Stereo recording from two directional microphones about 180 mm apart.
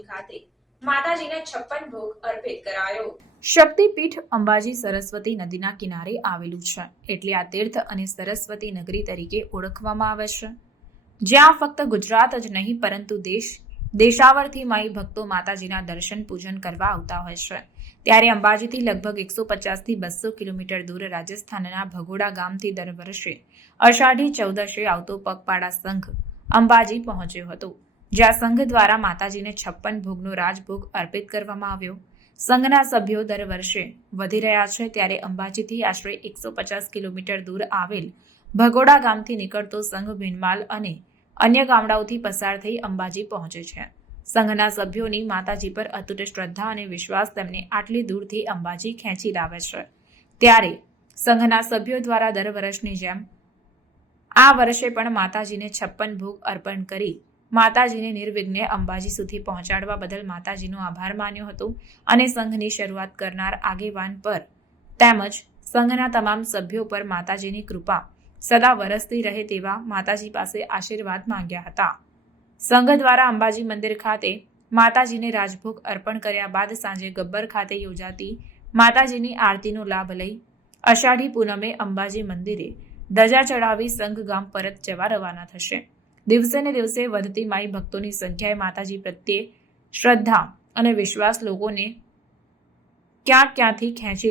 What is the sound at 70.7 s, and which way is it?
A woman's voice, 15° right (ahead or behind).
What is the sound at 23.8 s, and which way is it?
A woman's voice, 10° right (ahead or behind).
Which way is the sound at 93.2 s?
15° right (ahead or behind).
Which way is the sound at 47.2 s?
15° right (ahead or behind).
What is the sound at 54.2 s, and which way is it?
A woman's voice, 15° right (ahead or behind).